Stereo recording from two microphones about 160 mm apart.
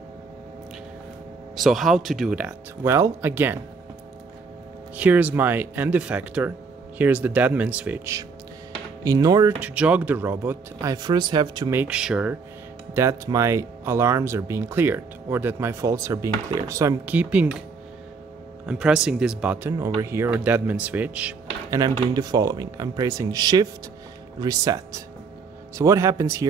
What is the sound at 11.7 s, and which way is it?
Speech, 10° right (ahead or behind).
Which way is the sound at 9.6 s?
10° right (ahead or behind).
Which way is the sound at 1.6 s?
Centre (ahead or behind).